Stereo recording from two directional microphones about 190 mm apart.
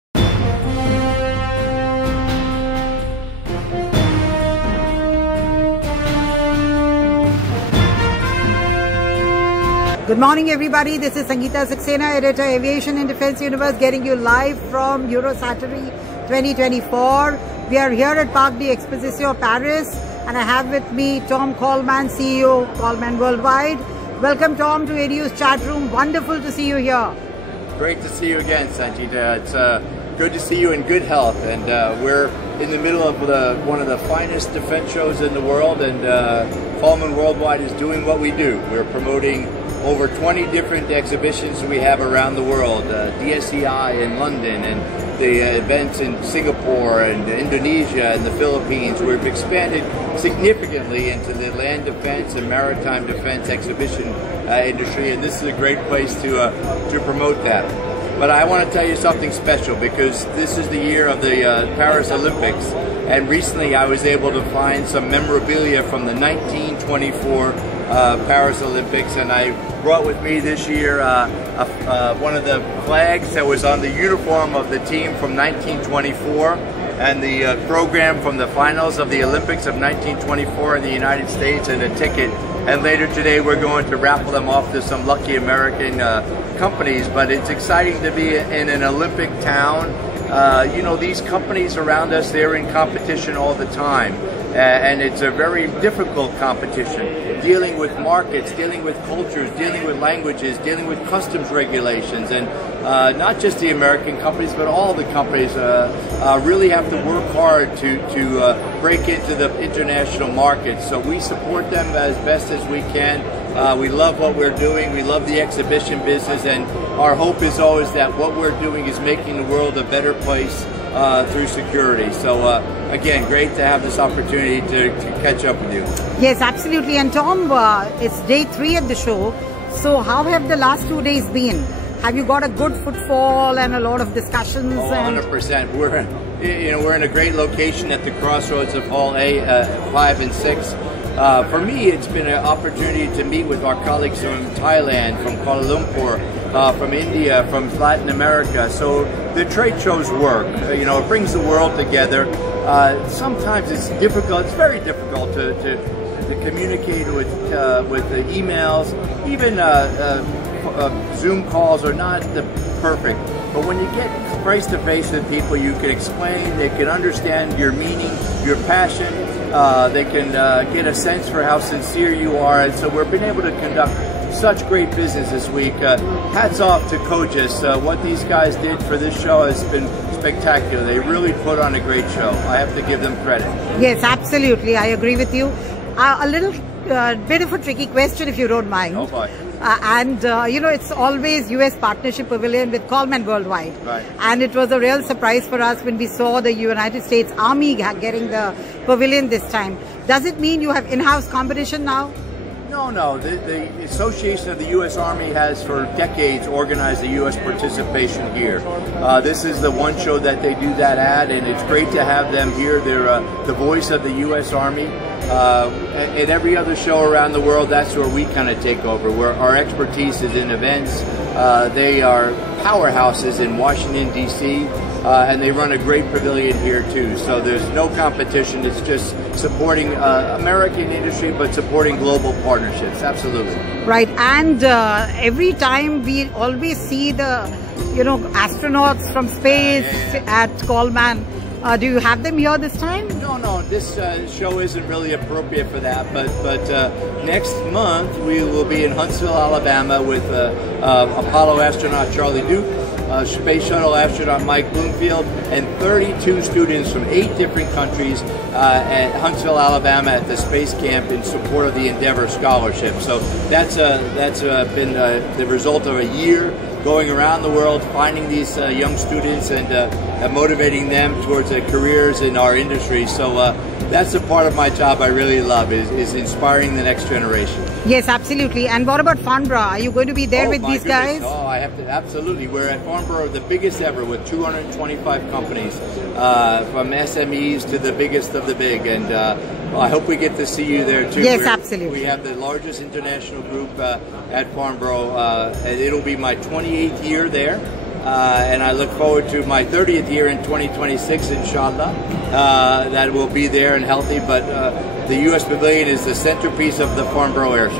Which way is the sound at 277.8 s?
5° right (ahead or behind).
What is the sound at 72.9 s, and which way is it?
Speech, centre (ahead or behind).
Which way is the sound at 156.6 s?
20° left (ahead or behind).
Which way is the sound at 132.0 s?
10° left (ahead or behind).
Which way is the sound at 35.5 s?
25° left (ahead or behind).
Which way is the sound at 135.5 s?
30° left (ahead or behind).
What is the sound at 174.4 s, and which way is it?
Speech, 20° left (ahead or behind).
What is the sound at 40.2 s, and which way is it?
A man's voice, 30° left (ahead or behind).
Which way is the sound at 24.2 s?
Centre (ahead or behind).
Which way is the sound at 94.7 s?
5° left (ahead or behind).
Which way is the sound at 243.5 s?
25° left (ahead or behind).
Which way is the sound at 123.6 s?
35° left (ahead or behind).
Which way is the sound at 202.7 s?
20° left (ahead or behind).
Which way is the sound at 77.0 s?
Centre (ahead or behind).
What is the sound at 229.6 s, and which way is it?
Speech, 20° left (ahead or behind).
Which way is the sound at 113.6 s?
30° left (ahead or behind).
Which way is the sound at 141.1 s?
25° left (ahead or behind).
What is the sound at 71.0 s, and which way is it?
Vehicle, centre (ahead or behind).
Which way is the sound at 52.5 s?
25° left (ahead or behind).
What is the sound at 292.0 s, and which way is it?
Speech, 25° left (ahead or behind).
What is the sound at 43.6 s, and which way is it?
A man's voice, 25° left (ahead or behind).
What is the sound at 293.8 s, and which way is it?
Speech, 25° left (ahead or behind).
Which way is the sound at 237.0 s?
Centre (ahead or behind).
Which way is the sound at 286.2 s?
25° left (ahead or behind).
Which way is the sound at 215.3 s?
25° left (ahead or behind).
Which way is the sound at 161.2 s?
20° left (ahead or behind).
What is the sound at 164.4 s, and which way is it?
Speech, 20° left (ahead or behind).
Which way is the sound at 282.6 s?
25° left (ahead or behind).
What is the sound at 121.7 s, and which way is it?
Speech, 30° left (ahead or behind).